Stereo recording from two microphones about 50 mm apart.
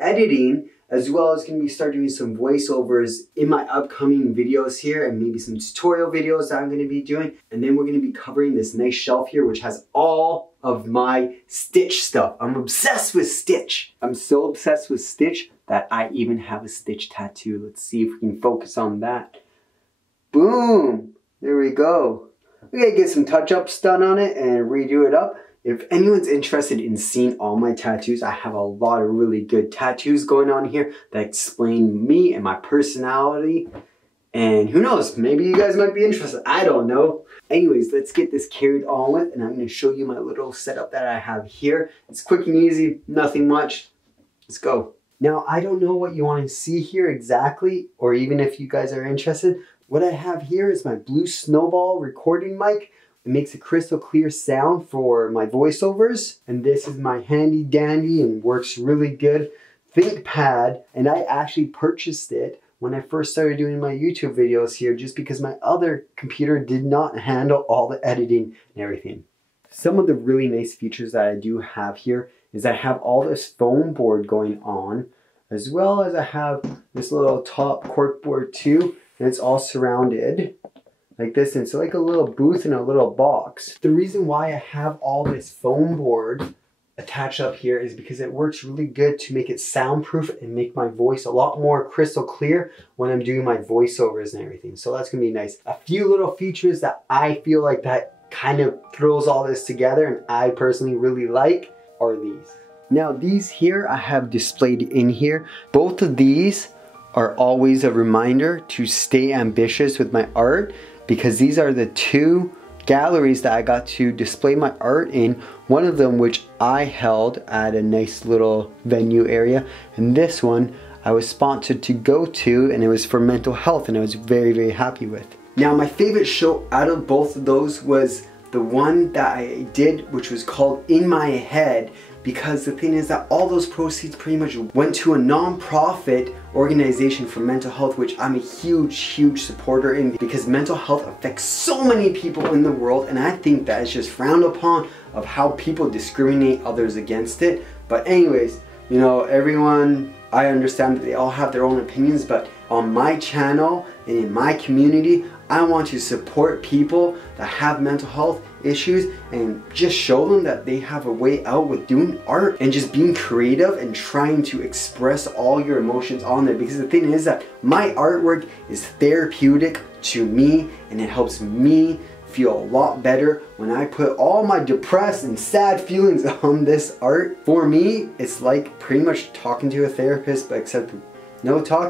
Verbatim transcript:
editing, as well as going to start doing some voiceovers in my upcoming videos here, and maybe some tutorial videos that I'm going to be doing. And then we're going to be covering this nice shelf here, which has all of my Stitch stuff. I'm obsessed with Stitch. I'm so obsessed with Stitch that I even have a Stitch tattoo. Let's see if we can focus on that. Boom! There we go. We gotta get some touch-ups done on it and redo it up. If anyone's interested in seeing all my tattoos, I have a lot of really good tattoos going on here that explain me and my personality. And who knows, maybe you guys might be interested. I don't know. Anyways, let's get this carried on with, and I'm going to show you my little setup that I have here. It's quick and easy, nothing much. Let's go. Now, I don't know what you want to see here exactly, or even if you guys are interested. What I have here is my Blue Snowball recording mic. It makes a crystal clear sound for my voiceovers. And this is my handy dandy and works really good ThinkPad. And I actually purchased it when I first started doing my YouTube videos here, just because my other computer did not handle all the editing and everything. Some of the really nice features that I do have here is I have all this foam board going on, as well as I have this little top cork board too, and it's all surrounded like this, and it's like a little booth in a little box. The reason why I have all this foam board attached up here is because it works really good to make it soundproof and make my voice a lot more crystal clear when I'm doing my voiceovers and everything. So that's gonna be nice. A few little features that I feel like that kind of throws all this together and I personally really like are these. Now these here I have displayed in here. Both of these are always a reminder to stay ambitious with my art, because these are the two galleries that I got to display my art in. One of them which I held at a nice little venue area, and this one I was sponsored to go to, and it was for mental health, and I was very very happy with. Now my favorite show out of both of those was the one that I did, which was called In My Head, because the thing is that all those proceeds pretty much went to a non-profit organization for mental health, which I'm a huge, huge supporter in, because mental health affects so many people in the world, and I think that it's just frowned upon of how people discriminate others against it. But anyways, you know, everyone, I understand that they all have their own opinions, but on my channel and in my community, I want to support people that have mental health issues and just show them that they have a way out with doing art and just being creative and trying to express all your emotions on there. Because the thing is that my artwork is therapeutic to me, and it helps me feel a lot better when I put all my depressed and sad feelings on this art. For me, it's like pretty much talking to a therapist, but except no talking.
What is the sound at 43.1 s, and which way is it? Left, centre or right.
Speech, centre.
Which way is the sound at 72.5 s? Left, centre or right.
Left.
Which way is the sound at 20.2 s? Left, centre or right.
Centre.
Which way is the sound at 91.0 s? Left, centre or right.
Centre.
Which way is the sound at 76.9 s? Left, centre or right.
Left.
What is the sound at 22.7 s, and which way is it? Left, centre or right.
Speech, right.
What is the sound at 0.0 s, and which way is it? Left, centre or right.
Speech, centre.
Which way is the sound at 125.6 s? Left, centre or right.
Centre.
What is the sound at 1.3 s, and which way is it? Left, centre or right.
Speech, right.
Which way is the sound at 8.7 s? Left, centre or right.
Centre.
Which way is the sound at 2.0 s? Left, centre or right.
Centre.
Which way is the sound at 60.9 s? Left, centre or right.
Left.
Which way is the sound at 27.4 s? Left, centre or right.
Centre.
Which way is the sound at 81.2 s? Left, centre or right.
Left.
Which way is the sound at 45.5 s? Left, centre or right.
Centre.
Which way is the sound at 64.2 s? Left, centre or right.
Centre.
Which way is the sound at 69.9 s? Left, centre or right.
Left.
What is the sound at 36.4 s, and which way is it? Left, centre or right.
Speech, centre.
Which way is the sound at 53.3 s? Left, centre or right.
Centre.